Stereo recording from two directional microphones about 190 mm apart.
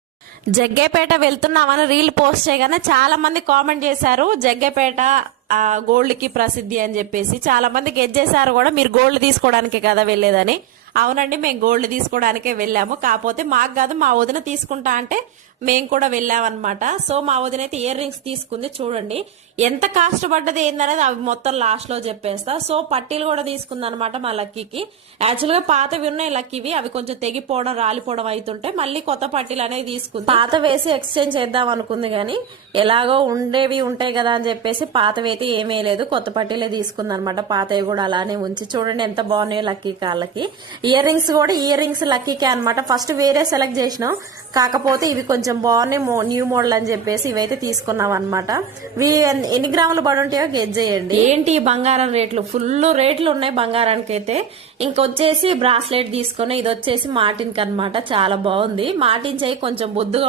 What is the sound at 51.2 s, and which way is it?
A woman's voice, 35° right (ahead or behind).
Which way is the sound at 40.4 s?
25° right (ahead or behind).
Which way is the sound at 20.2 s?
40° right (ahead or behind).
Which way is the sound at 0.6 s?
65° right (ahead or behind).